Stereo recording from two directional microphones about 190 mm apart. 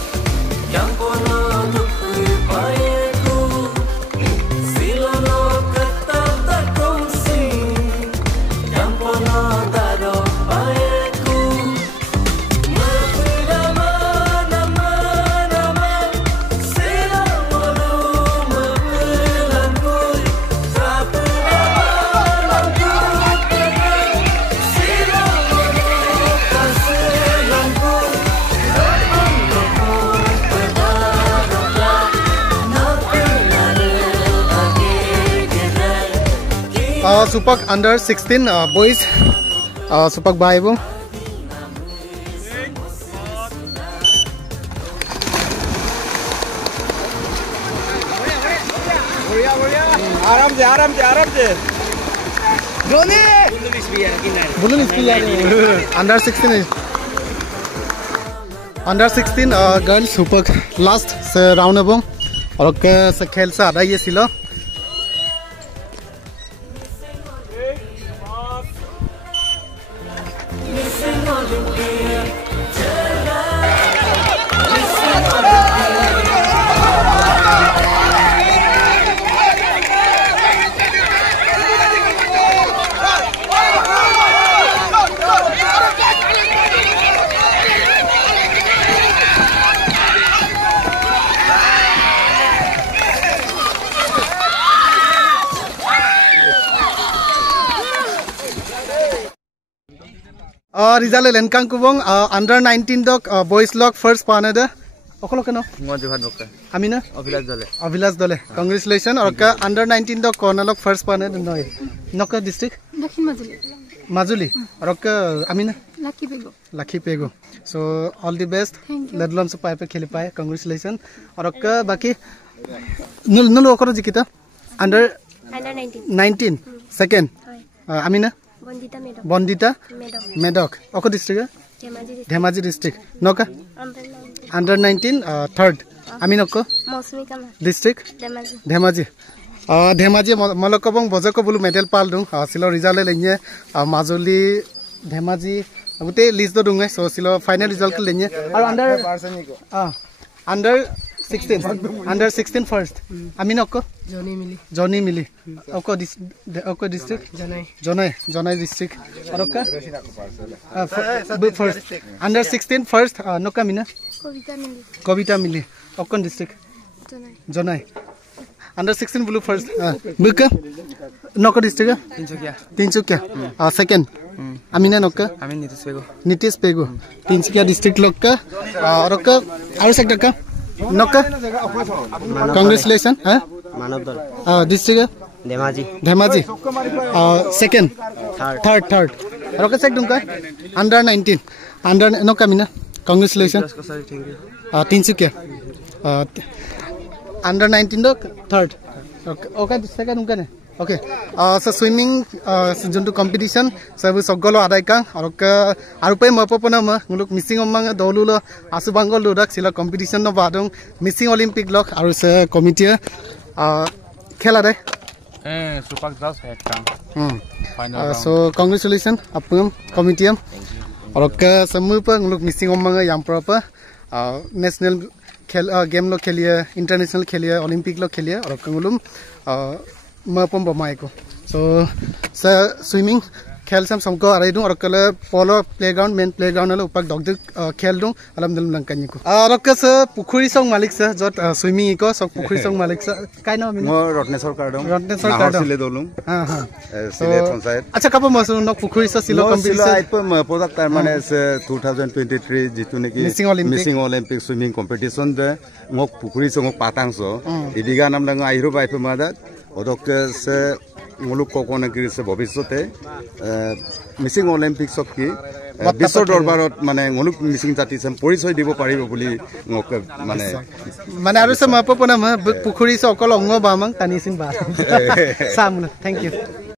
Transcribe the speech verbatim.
Uh, Supak under sixteen uh, boys, uh, Supak Baibu. Aram je, aram je, aram je. Doni. Bulu mispiya. Under sixteen is. Under sixteen uh, girls Supak last se round abo. और के से खेल से आधा ये सिलो. Rizal lenkang kubong under nineteen dok boys log first pane de okolo keno ngoji bhat bokke amina Abhilash dole Abhilash dole congratulations और का under nineteen dok corner log first pane de noi nokka district Dakhin Majuli Majuli और का amina Lucky Pego Lucky Pego so all the best ledlom se pae pe kheli pae congratulations और का बाकी nul nul okoro jikita under under nineteen second amina Bondita Medok. Bondita Medok. Medok. Oko district? Dhemaji district. Dhemaji district. Noka? Under nineteen uh, third. Uh, Amin oko? Mausumi Kama. District? Dhemaji. Dhemaji. Uh, Dhemaji molokobong bojoko bulu medal pal dung. Uh, silo result lenye uh, Majuli Dhemaji. Gute list do dungai so silo final result ke lenye. Aru under uh, under sixteen. Under sixteen first. Mm. Amin oko? Johnny Mili. Johnny Mili. Oko dis oko district? Jonai. Jonai. Jonai district. Aroka? Uh, first. Under sixteen first. Uh, Noka Mina? Kobita Mili. Kobita Mili. Oko district? Jonai. Jonai. Under sixteen blue first. Uh, Buka? Noka district? Tinsukia. Tinsukia. Mm. Uh, second. Mm. Amina Noka? Amin Nitish Pego. Nitish Pego. Mm. Tinsukia district Lokka. Uh, Aroka? Aru Sakdaka? Noka? Congratulations. Huh? Manavdal. Uh, district? Dhemaji. Dhemaji. Uh, second. Third. Third. Third. Roka sek dunka? Under nineteen. Under Noka Mina. Congratulations. Uh, Tinsukia. Uh, under nineteen dok third. Okay. Okay. Second dunka ne. Okay. Uh, so swimming uh, junto competition sabu sogolo adai kang aroka arupai mapopona ma nguluk missing omang dolulo asu bangol ludak sila competition no badong missing olympic lok aru se committee uh khela dai eh Supak das ekam hmm final so congratulations apum committee aroka samu pa nguluk missing omang yang proper uh national khel game lo kheliye international kheliye olympic lo kheliye aroka ngulum uh Mapom Bomaiko. So, sir, swimming, Kelsam Samko, I do or color polo playground, main playground, Upak dog Keldung, Alamdum Lankanico. Ah, Rokas, Pukuri song Maliksa, Jot swimming eco, so Pukuri song Maliksa, kind of more Rotnesor Cardon, Rotnesor Cardon. Ah, so, a couple of months, no Pukurisa Silo competition. Product time is twenty twenty-three Jituniki missing Olympic missing Olympic swimming competition. The Mok Pukuri song Patangso, Idiganam Langa Iruba Pumada. Odokes muluk kokona kirise bobissote missing olympics ki bisor dorbarot mane muluk missing jati sam porichoy dibo paribo boli ngok mane mane aru sam apopona ma pukhuri se okol ongo bamang tanisin ba sam thank you.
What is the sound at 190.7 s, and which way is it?
A man's voice, 20° left (ahead or behind).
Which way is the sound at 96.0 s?
20° left (ahead or behind).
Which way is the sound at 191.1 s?
40° left (ahead or behind).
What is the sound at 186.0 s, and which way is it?
Speech, 35° left (ahead or behind).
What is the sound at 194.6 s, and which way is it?
Speech, 35° left (ahead or behind).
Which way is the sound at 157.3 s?
20° left (ahead or behind).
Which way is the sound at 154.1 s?
15° left (ahead or behind).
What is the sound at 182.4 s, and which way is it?
Speech, 30° left (ahead or behind).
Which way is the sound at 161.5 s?
10° left (ahead or behind).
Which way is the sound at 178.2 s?
25° left (ahead or behind).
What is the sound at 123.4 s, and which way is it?
Speech, 15° left (ahead or behind).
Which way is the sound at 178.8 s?
15° left (ahead or behind).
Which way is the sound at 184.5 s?
30° left (ahead or behind).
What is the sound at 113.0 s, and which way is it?
Speech, 15° left (ahead or behind).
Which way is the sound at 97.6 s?
Centre (ahead or behind).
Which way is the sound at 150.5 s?
5° left (ahead or behind).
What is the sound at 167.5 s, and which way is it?
Speech, 5° right (ahead or behind).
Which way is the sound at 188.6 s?
40° left (ahead or behind).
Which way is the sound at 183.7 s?
15° left (ahead or behind).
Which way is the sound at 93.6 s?
10° left (ahead or behind).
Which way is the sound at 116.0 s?
15° left (ahead or behind).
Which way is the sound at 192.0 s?
25° left (ahead or behind).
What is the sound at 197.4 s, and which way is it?
A man's voice, 15° left (ahead or behind).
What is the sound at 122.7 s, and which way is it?
Speech, 40° left (ahead or behind).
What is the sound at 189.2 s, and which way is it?
Speech, 25° left (ahead or behind).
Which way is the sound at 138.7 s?
10° left (ahead or behind).